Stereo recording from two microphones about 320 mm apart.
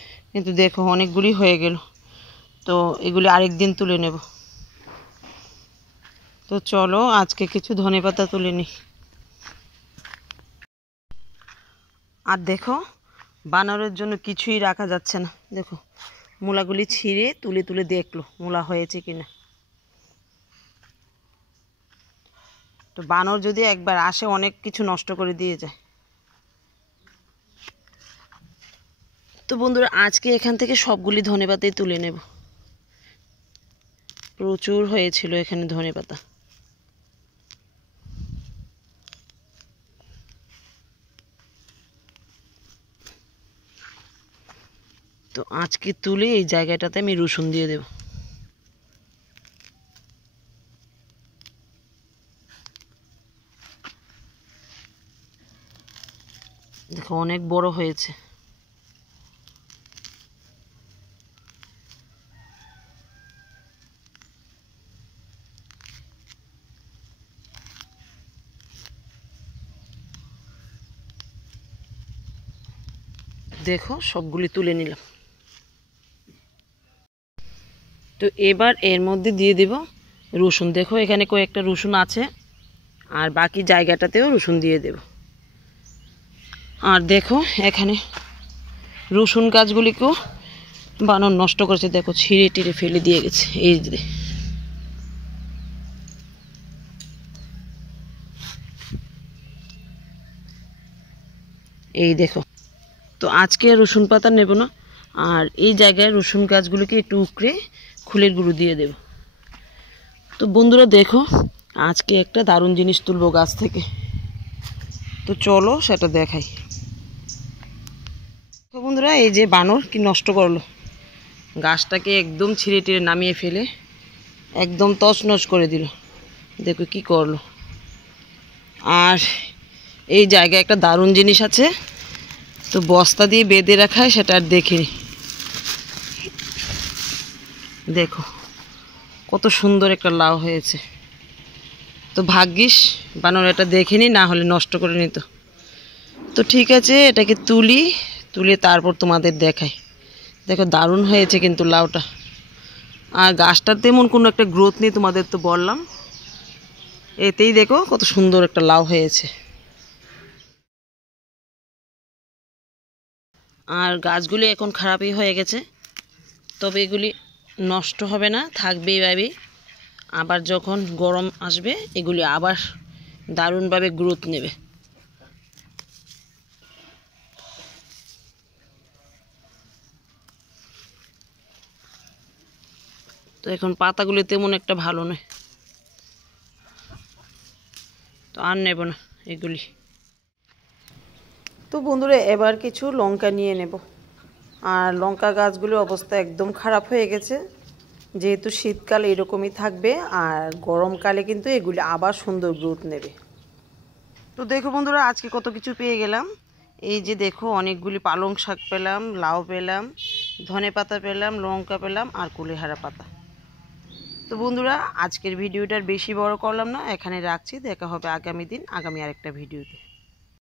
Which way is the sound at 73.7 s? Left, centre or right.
Centre.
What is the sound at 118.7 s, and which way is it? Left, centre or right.
Speech, centre.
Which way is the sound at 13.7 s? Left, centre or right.
Centre.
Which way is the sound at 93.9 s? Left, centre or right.
Centre.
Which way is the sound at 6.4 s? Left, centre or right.
Centre.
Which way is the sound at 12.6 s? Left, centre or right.
Centre.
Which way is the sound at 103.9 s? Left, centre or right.
Left.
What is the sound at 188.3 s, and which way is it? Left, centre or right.
Speech, centre.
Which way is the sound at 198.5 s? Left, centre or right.
Centre.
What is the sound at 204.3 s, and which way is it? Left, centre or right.
Speech, centre.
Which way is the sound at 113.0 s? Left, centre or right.
Centre.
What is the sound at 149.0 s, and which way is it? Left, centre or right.
Speech, centre.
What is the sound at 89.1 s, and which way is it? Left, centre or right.
Speech, centre.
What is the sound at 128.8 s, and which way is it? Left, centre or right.
Speech, centre.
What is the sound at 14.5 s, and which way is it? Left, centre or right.
Speech, centre.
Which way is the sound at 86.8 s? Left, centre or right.
Centre.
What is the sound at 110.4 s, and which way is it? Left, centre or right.
Speech, left.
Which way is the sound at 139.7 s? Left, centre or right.
Centre.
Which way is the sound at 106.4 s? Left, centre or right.
Centre.